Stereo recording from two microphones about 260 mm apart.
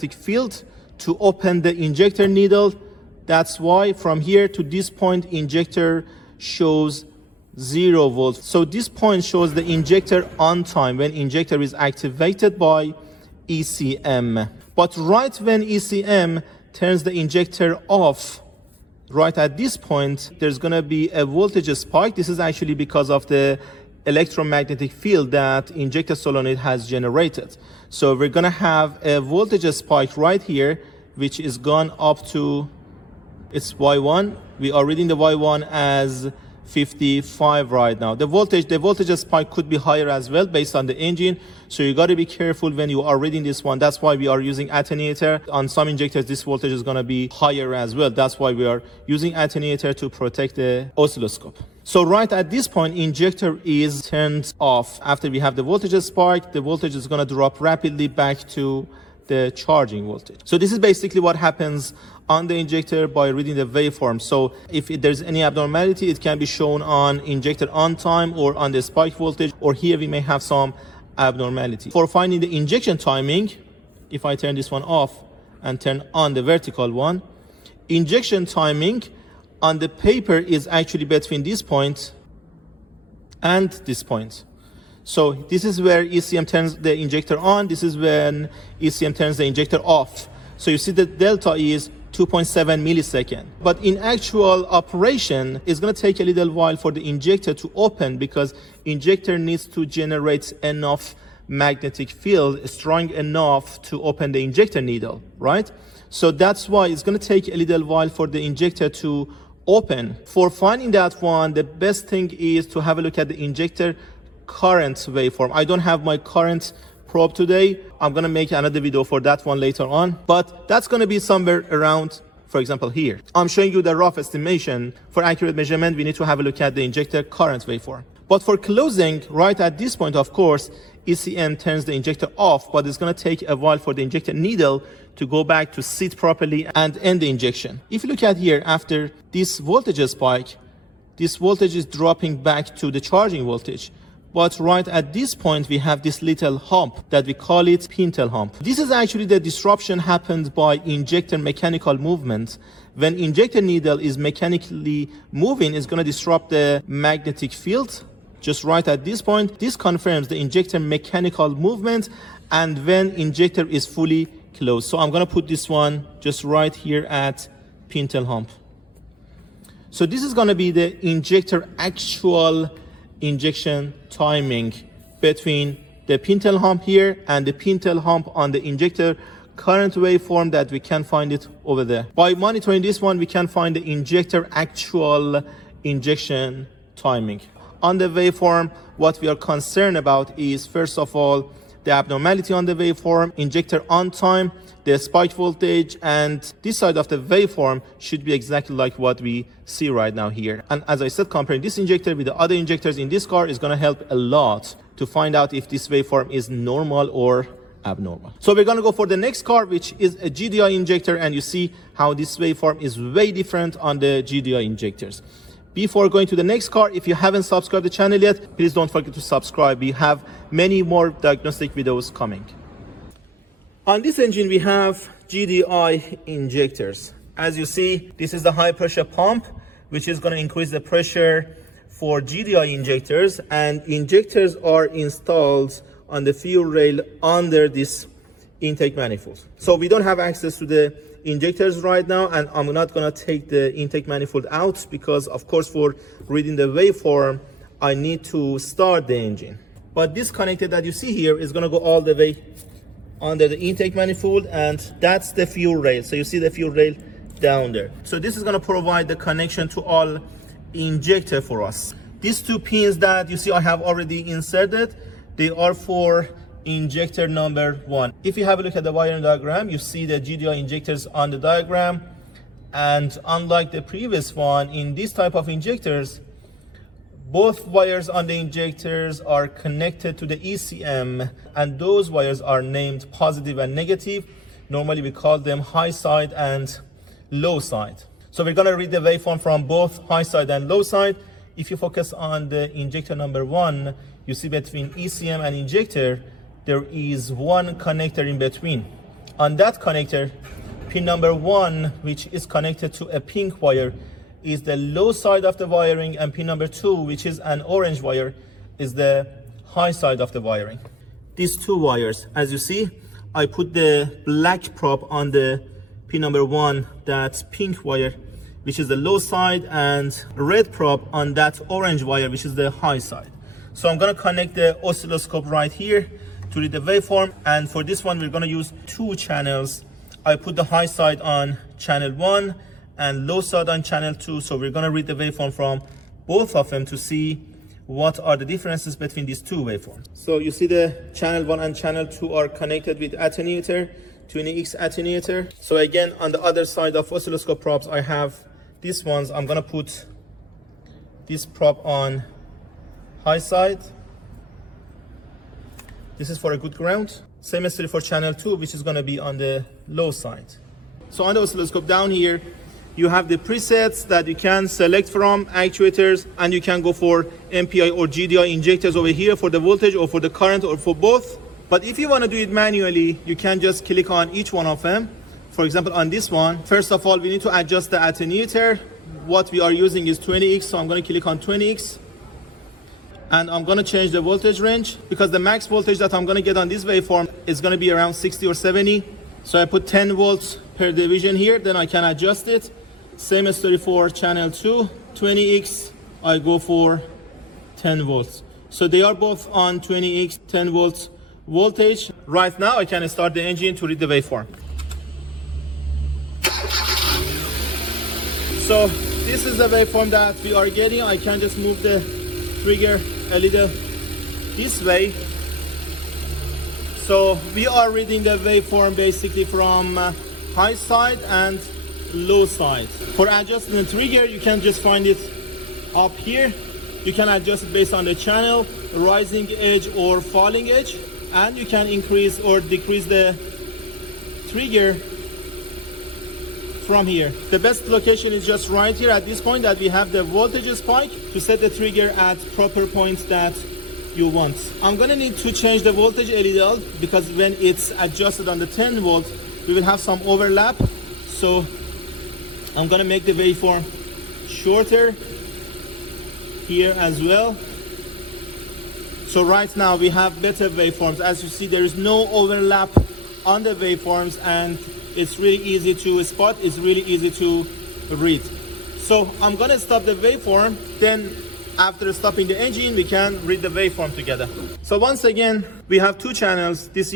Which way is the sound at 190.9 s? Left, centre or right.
Centre.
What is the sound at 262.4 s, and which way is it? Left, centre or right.
Speech, centre.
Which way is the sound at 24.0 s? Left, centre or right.
Centre.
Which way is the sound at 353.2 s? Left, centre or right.
Centre.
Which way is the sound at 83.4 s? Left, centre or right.
Centre.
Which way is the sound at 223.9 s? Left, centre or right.
Centre.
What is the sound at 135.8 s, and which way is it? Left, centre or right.
A man's voice, centre.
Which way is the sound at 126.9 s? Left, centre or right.
Centre.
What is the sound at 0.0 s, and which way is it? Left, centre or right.
A man's voice, centre.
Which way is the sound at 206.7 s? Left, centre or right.
Right.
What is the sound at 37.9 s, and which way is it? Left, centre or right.
A man's voice, right.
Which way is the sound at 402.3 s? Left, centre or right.
Centre.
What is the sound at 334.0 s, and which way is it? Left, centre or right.
Speech, centre.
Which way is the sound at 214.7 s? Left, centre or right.
Centre.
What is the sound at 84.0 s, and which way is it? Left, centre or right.
Speech, right.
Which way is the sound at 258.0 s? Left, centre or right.
Centre.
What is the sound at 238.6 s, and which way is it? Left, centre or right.
A man's voice, centre.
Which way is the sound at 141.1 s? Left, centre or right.
Centre.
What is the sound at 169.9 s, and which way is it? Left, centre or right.
A man's voice, centre.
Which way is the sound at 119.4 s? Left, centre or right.
Centre.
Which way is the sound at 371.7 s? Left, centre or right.
Centre.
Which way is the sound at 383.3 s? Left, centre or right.
Centre.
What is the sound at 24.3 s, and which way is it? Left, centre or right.
A man's voice, centre.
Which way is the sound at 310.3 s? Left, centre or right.
Centre.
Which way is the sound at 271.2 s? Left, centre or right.
Centre.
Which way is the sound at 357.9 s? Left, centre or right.
Centre.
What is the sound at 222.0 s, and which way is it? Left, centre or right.
A man's voice, centre.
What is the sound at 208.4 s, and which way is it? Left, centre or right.
A man's voice, centre.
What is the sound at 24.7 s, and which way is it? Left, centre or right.
A man's voice, centre.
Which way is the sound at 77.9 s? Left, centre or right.
Centre.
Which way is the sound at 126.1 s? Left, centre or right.
Centre.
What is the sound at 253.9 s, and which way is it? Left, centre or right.
Speech, right.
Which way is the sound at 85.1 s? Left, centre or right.
Centre.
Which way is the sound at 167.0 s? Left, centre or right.
Centre.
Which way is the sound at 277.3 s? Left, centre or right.
Centre.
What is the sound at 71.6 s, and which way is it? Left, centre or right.
A man's voice, centre.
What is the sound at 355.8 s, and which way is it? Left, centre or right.
Speech, centre.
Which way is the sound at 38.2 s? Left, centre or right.
Centre.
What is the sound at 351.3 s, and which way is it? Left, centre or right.
Speech, centre.